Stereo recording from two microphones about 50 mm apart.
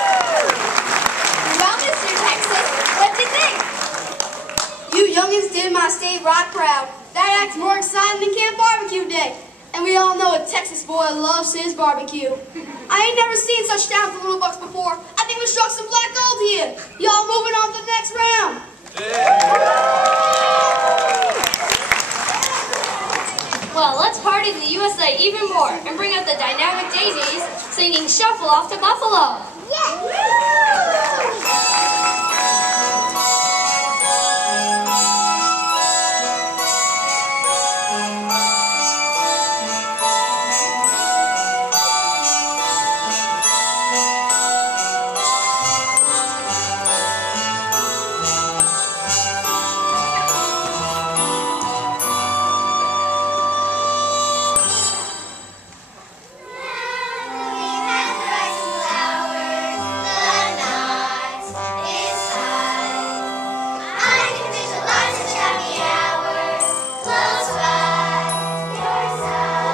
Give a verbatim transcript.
Well, Mister Texas, what do you think? You youngins did my state right proud. That act's more exciting than Camp Barbecue Day. And we all know a Texas boy loves his barbecue. I ain't never seen such talented little bucks before. I think we struck some black gold here. Y'all moving on to the next round. Well, let's party the U S A even more and bring out the dynamic Daisies singing Shuffle Off to Buffalo.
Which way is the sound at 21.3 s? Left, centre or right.
Left.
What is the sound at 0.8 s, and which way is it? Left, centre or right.
Applause, right.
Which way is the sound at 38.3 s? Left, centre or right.
Left.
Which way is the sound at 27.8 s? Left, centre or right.
Left.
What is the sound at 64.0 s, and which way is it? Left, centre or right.
Music, centre.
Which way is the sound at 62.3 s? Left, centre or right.
Left.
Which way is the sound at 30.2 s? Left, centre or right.
Right.